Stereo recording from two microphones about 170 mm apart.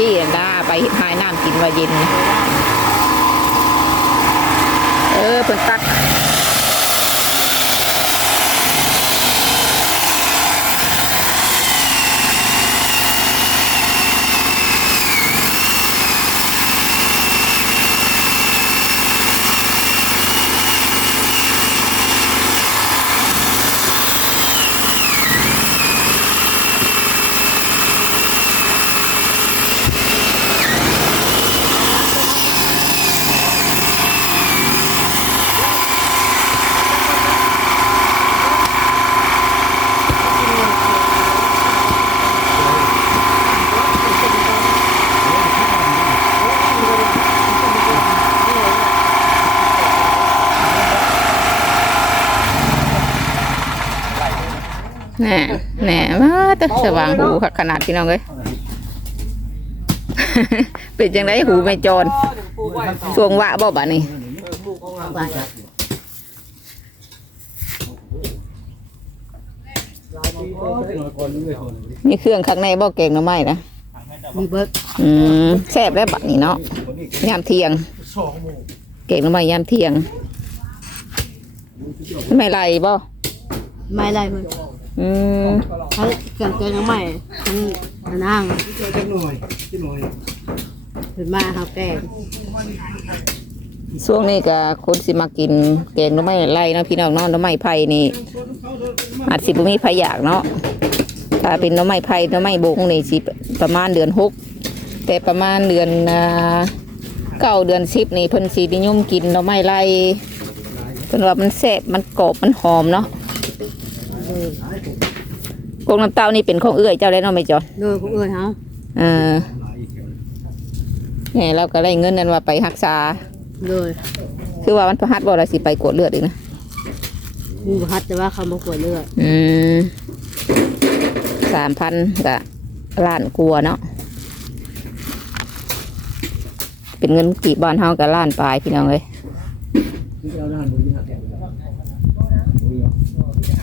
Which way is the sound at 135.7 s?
80° right.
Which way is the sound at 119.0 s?
15° left (ahead or behind).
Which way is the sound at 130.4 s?
70° right (ahead or behind).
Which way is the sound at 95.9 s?
40° left (ahead or behind).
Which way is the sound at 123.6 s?
5° right (ahead or behind).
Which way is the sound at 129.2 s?
30° left (ahead or behind).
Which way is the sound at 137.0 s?
10° left (ahead or behind).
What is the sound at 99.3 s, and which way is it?
Speech, 10° left (ahead or behind).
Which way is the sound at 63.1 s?
15° left (ahead or behind).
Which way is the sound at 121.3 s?
30° left (ahead or behind).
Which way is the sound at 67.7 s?
5° right (ahead or behind).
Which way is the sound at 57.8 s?
5° right (ahead or behind).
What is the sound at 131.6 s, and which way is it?
Speech, 20° left (ahead or behind).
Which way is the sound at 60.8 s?
5° left (ahead or behind).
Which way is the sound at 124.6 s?
15° left (ahead or behind).